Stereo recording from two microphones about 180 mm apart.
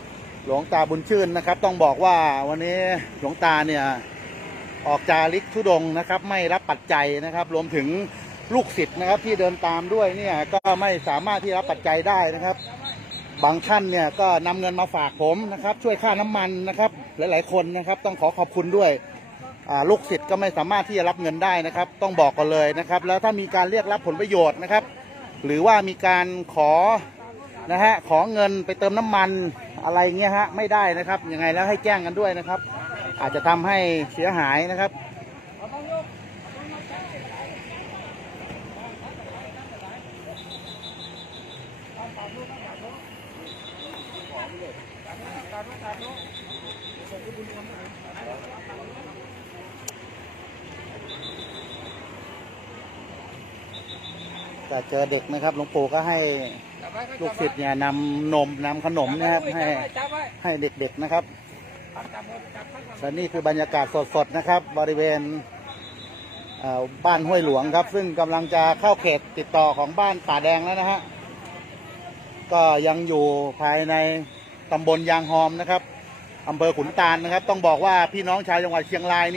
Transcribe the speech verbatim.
หลวงตาบุญชื่นนะครับต้องบอกว่าวันนี้หลวงตาเนี่ยออกจาริกธุดงค์นะครับไม่รับปัจจัยนะครับรวมถึงลูกศิษย์นะครับที่เดินตามด้วยเนี่ยก็ไม่สามารถที่รับปัจจัยได้นะครับบางท่านเนี่ยก็นำเงินมาฝากผมนะครับช่วยค่าน้ำมันนะครับหลายๆคนนะครับต้องขอขอบคุณด้วยลูกศิษย์ก็ไม่สามารถที่จะรับเงินได้นะครับต้องบอกกันเลยนะครับแล้วถ้ามีการเรียกรับผลประโยชน์นะครับหรือว่ามีการขอนะฮะขอเงินไปเติมน้ำมันอะไรเงี้ยฮะไม่ได้นะครับยังไงแล้วให้แจ้งกันด้วยนะครับอาจจะทำให้เสียหายนะครับแต่เจอเด็กนะครับหลวงปู่ก็ให้ลูกศิษย์เนี่ยนำนมนำขนมนะครับให้ให้เด็กๆนะครับและนี่คือบรรยากาศสดๆนะครับบริเวณบ้านห้วยหลวงครับซึ่งกำลังจะเข้าเขตติดต่อของบ้านป่าแดงแล้วนะฮะก็ยังอยู่ภายในตำบลยางหอมนะครับอำเภอขุนตาลนะครับต้องบอกว่าพี่น้องชาวจังหวัดเชียงราย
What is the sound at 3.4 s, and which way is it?
Speech, 5° right (ahead or behind).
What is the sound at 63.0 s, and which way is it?
Speech, 10° right (ahead or behind).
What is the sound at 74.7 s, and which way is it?
A man's voice, 5° left (ahead or behind).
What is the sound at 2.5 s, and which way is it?
Speech, 10° left (ahead or behind).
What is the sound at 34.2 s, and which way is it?
Speech, 15° left (ahead or behind).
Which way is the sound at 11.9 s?
15° right (ahead or behind).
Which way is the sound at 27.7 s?
10° right (ahead or behind).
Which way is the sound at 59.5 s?
10° right (ahead or behind).